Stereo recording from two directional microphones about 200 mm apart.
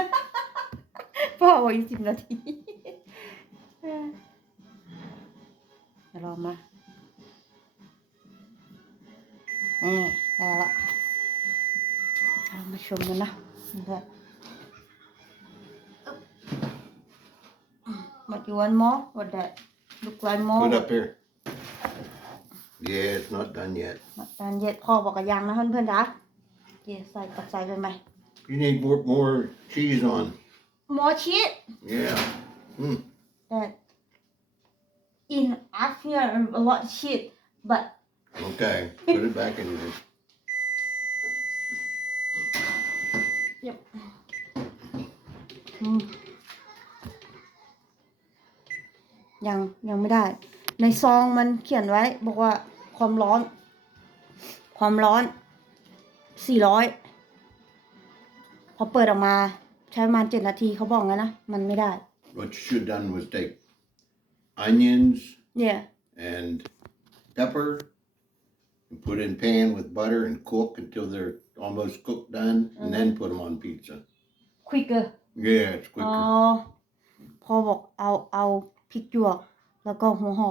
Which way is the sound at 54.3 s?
15° left (ahead or behind).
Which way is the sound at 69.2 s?
10° left (ahead or behind).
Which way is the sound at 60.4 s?
15° left (ahead or behind).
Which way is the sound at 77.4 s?
15° left (ahead or behind).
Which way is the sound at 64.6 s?
10° left (ahead or behind).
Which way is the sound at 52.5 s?
30° right (ahead or behind).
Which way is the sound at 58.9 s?
15° left (ahead or behind).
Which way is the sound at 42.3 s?
5° right (ahead or behind).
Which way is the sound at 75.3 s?
10° left (ahead or behind).